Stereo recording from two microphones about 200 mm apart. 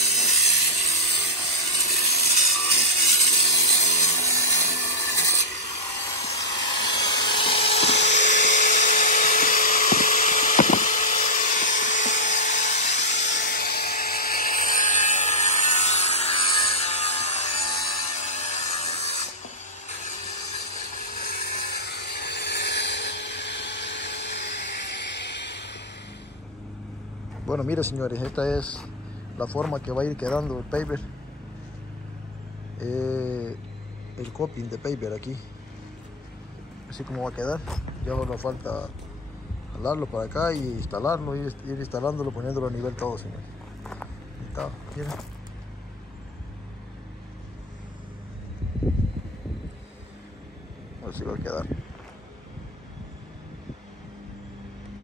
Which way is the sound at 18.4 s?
35° left (ahead or behind).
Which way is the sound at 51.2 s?
5° left (ahead or behind).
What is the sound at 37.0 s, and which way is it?
Speech, 5° left (ahead or behind).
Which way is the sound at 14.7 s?
40° left (ahead or behind).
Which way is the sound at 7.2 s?
25° left (ahead or behind).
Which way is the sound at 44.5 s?
Centre (ahead or behind).